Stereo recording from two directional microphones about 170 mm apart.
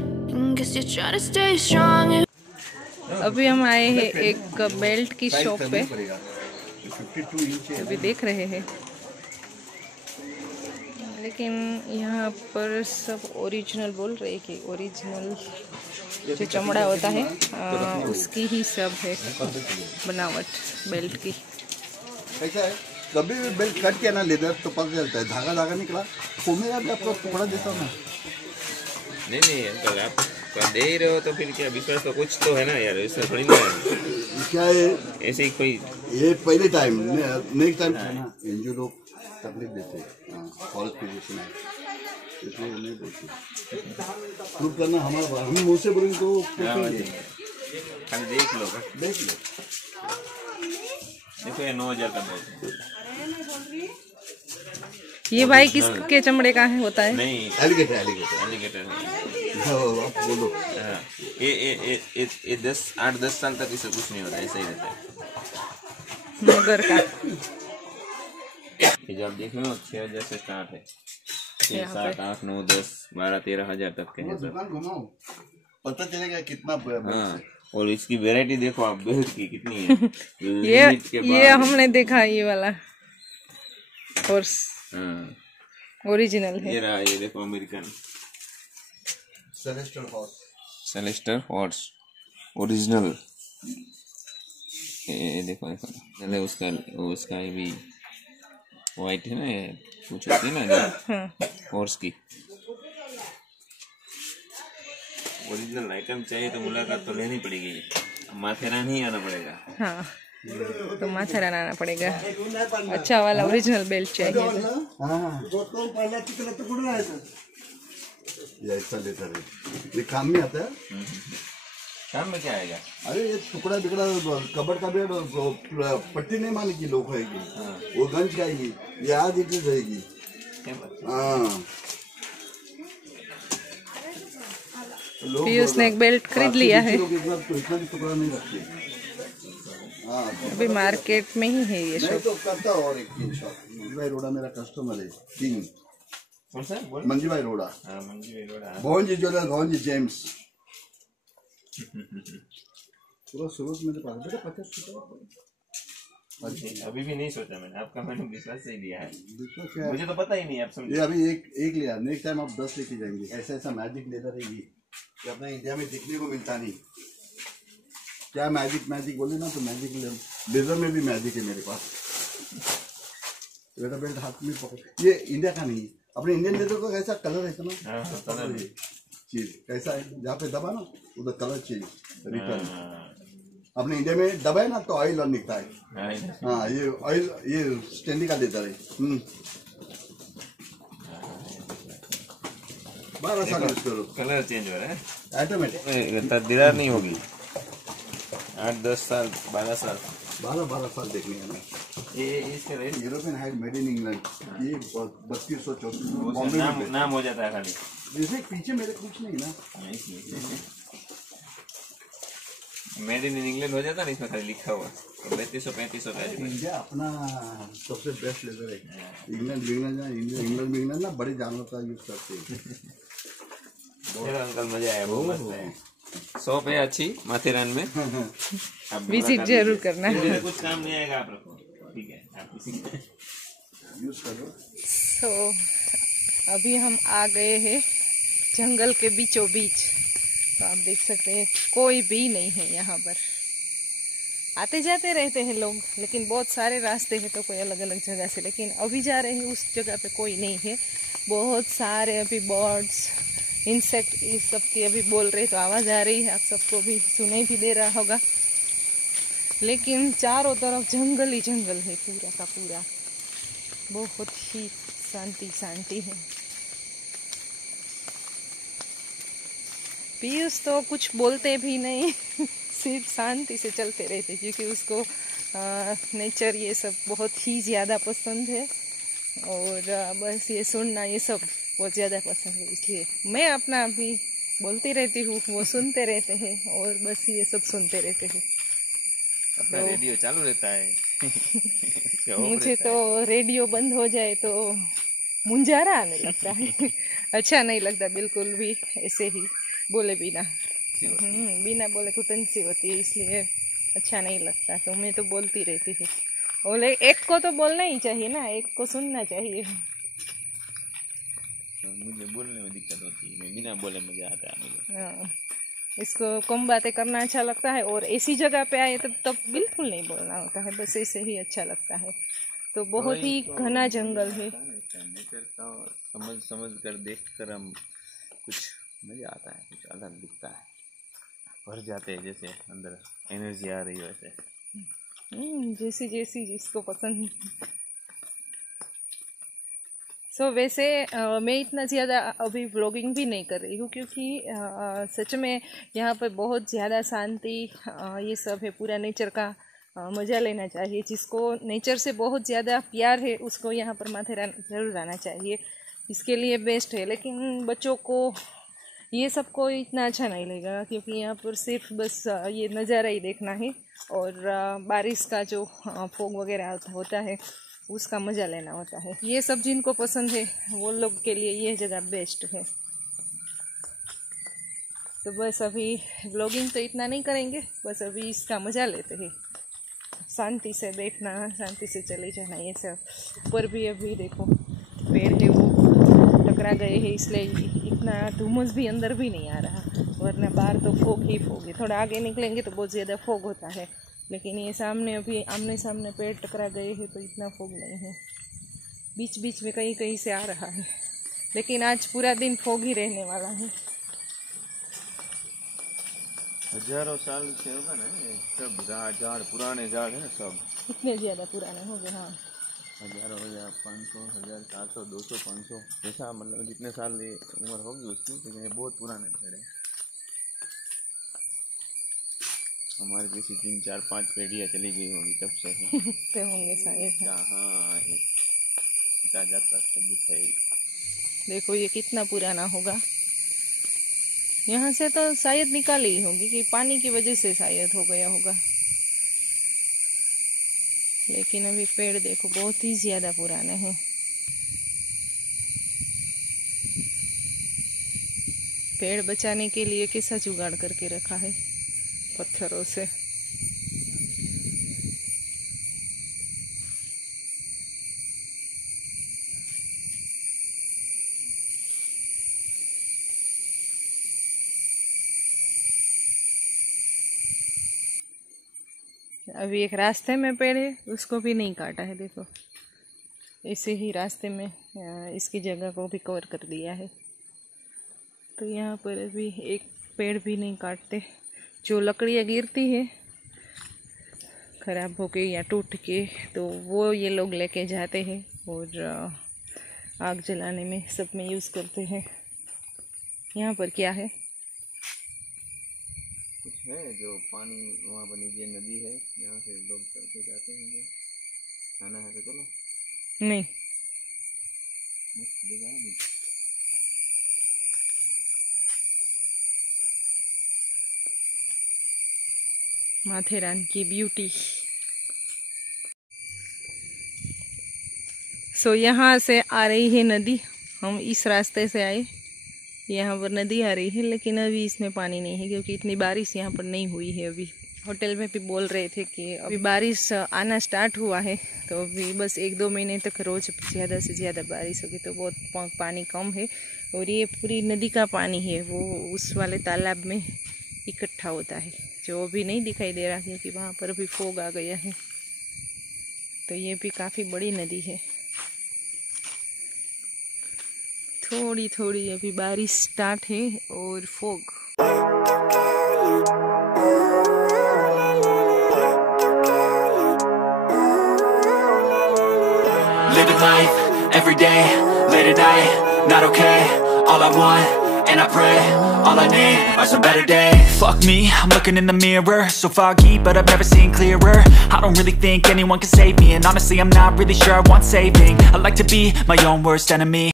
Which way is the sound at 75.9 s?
30° right (ahead or behind).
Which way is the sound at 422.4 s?
Centre (ahead or behind).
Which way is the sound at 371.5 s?
Centre (ahead or behind).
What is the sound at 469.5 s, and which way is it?
A woman's voice, centre (ahead or behind).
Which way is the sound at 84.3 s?
10° right (ahead or behind).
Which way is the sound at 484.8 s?
15° right (ahead or behind).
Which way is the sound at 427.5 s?
15° right (ahead or behind).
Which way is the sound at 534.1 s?
10° right (ahead or behind).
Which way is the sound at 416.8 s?
5° right (ahead or behind).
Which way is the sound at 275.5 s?
10° right (ahead or behind).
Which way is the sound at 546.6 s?
10° right (ahead or behind).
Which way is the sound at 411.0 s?
35° left (ahead or behind).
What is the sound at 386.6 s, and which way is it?
Speech, 5° left (ahead or behind).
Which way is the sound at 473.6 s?
10° right (ahead or behind).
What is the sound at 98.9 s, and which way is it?
Speech, 40° left (ahead or behind).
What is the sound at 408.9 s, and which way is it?
Speech, 10° left (ahead or behind).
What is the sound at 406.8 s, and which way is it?
Speech, 10° left (ahead or behind).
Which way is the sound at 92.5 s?
10° left (ahead or behind).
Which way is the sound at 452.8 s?
5° right (ahead or behind).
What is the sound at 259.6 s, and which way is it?
Speech, 5° right (ahead or behind).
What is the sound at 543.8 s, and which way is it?
Speech, 5° left (ahead or behind).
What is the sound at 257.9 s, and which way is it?
Speech, centre (ahead or behind).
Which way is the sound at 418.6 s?
15° left (ahead or behind).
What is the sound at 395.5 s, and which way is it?
Speech, 25° left (ahead or behind).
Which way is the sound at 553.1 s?
5° right (ahead or behind).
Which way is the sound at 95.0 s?
15° left (ahead or behind).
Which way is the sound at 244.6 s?
5° right (ahead or behind).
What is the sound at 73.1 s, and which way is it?
Speech, 40° left (ahead or behind).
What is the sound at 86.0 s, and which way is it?
Speech, 10° right (ahead or behind).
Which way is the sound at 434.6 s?
5° left (ahead or behind).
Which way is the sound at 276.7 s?
5° left (ahead or behind).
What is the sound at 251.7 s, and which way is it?
Speech, 10° right (ahead or behind).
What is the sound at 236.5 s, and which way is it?
Speech, 15° right (ahead or behind).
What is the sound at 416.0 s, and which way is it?
Speech, 5° left (ahead or behind).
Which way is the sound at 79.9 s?
10° right (ahead or behind).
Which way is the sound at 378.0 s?
10° right (ahead or behind).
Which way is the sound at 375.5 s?
10° left (ahead or behind).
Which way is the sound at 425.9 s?
10° left (ahead or behind).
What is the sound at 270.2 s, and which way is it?
Speech, 10° right (ahead or behind).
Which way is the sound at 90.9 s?
Centre (ahead or behind).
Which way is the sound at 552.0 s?
30° right (ahead or behind).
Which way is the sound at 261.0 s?
Centre (ahead or behind).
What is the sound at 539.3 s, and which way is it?
Speech, 15° right (ahead or behind).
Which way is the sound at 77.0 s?
65° left (ahead or behind).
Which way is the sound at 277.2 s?
15° right (ahead or behind).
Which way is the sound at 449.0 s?
5° left (ahead or behind).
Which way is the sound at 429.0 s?
10° left (ahead or behind).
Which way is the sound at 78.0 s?
40° left (ahead or behind).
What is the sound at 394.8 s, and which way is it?
Speech, centre (ahead or behind).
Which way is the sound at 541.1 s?
5° right (ahead or behind).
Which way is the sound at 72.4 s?
65° left (ahead or behind).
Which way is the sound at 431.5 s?
5° left (ahead or behind).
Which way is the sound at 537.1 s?
30° right (ahead or behind).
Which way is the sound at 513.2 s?
Centre (ahead or behind).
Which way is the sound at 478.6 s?
Centre (ahead or behind).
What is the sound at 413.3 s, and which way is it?
Speech, 25° left (ahead or behind).